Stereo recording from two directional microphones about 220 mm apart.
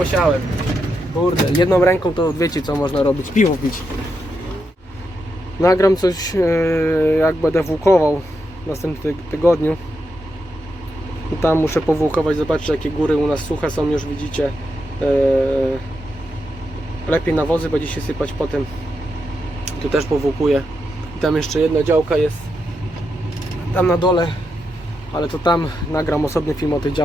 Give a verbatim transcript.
Posiałem. Kurde, jedną ręką to wiecie co można robić, piwo pić. Nagram coś yy, jak będę włókował w następnym tygodniu. Tam muszę powłókować, zobaczcie jakie góry u nas suche są, już widzicie. Yy, lepiej nawozy będzie się sypać potem. Tu też powłókuję. I tam jeszcze jedna działka jest tam na dole, ale to tam nagram osobny film o tej działce.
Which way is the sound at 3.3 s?
35° left (ahead or behind).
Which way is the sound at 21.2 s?
Centre (ahead or behind).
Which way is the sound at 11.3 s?
10° left (ahead or behind).